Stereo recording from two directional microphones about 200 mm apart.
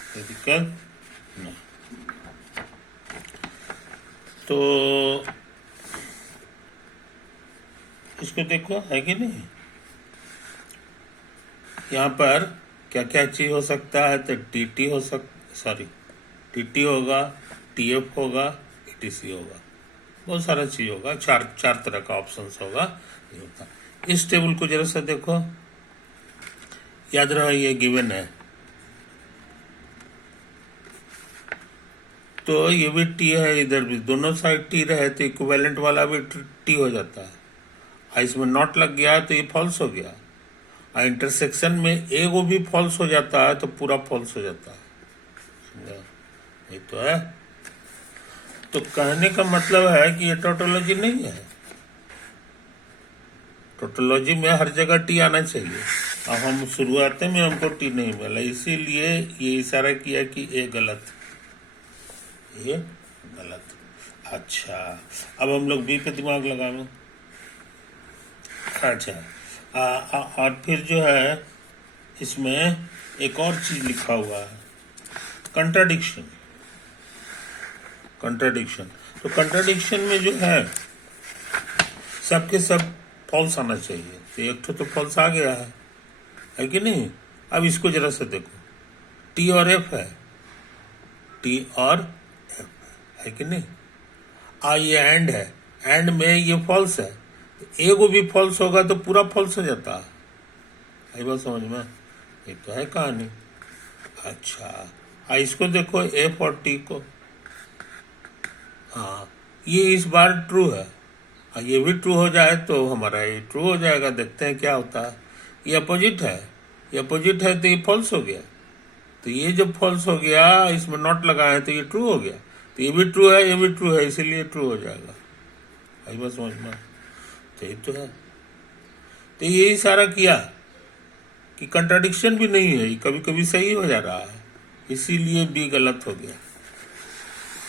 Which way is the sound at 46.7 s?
15° left (ahead or behind).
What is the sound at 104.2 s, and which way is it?
Speech, 20° left (ahead or behind).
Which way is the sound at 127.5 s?
15° left (ahead or behind).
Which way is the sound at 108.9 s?
15° left (ahead or behind).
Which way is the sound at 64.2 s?
30° left (ahead or behind).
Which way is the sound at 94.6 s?
20° left (ahead or behind).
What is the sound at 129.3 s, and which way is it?
A man's voice, 15° left (ahead or behind).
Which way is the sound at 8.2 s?
30° left (ahead or behind).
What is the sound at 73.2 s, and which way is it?
Speech, 35° left (ahead or behind).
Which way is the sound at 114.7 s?
20° left (ahead or behind).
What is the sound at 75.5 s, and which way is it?
Speech, 25° left (ahead or behind).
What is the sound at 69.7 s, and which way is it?
Speech, 30° left (ahead or behind).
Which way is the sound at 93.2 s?
15° left (ahead or behind).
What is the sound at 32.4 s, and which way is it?
A man's voice, 20° left (ahead or behind).